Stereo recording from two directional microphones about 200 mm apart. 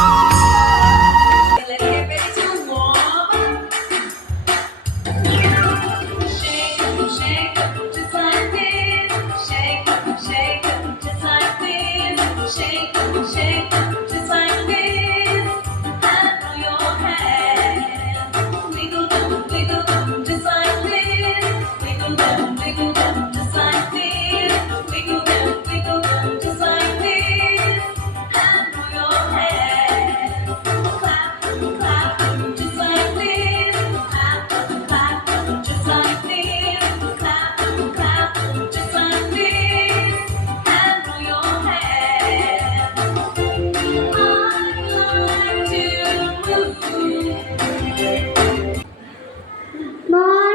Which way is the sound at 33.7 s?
40° left (ahead or behind).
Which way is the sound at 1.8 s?
40° left (ahead or behind).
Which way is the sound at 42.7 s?
40° left (ahead or behind).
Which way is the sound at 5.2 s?
40° left (ahead or behind).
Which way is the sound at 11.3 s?
40° left (ahead or behind).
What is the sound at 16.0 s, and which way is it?
Music, 40° left (ahead or behind).